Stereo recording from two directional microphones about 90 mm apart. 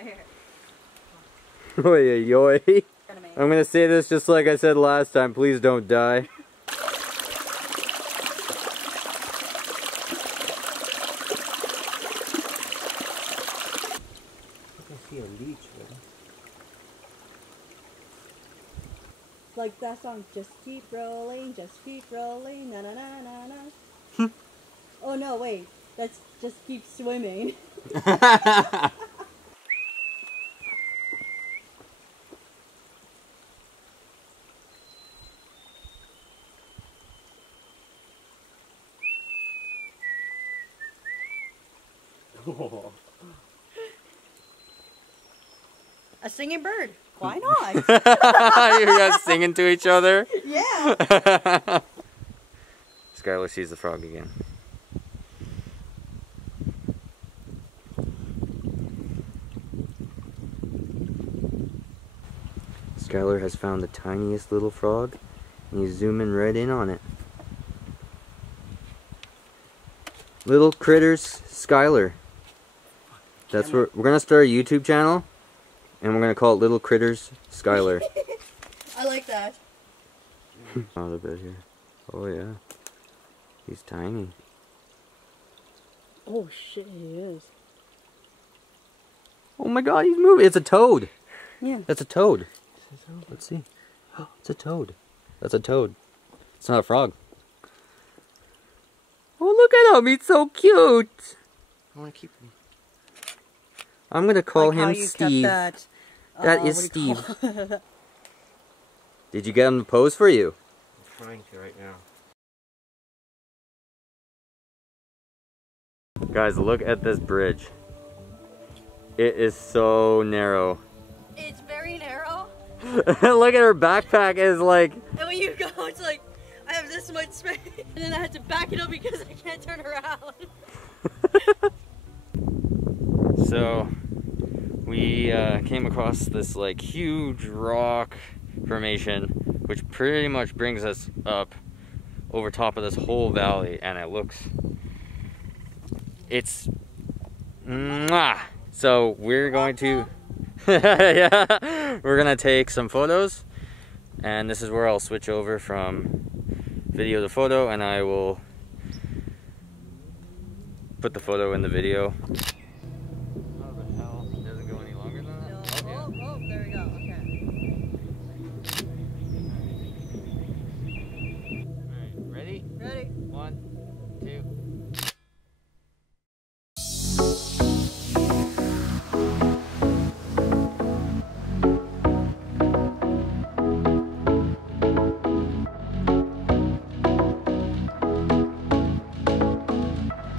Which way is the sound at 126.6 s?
Centre (ahead or behind).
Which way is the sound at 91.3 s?
20° left (ahead or behind).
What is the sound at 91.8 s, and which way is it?
Speech, 5° left (ahead or behind).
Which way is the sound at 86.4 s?
90° left.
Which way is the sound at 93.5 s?
50° left (ahead or behind).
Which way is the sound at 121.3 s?
Centre (ahead or behind).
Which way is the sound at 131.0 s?
10° left (ahead or behind).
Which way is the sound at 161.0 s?
10° left (ahead or behind).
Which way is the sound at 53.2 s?
10° right (ahead or behind).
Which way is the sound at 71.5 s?
Centre (ahead or behind).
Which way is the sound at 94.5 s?
35° left (ahead or behind).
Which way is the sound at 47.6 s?
Centre (ahead or behind).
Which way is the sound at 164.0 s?
5° right (ahead or behind).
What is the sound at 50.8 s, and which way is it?
Speech, 5° right (ahead or behind).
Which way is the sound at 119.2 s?
5° left (ahead or behind).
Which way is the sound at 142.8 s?
10° left (ahead or behind).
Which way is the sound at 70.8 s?
Centre (ahead or behind).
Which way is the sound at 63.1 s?
10° left (ahead or behind).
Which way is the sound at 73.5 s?
5° left (ahead or behind).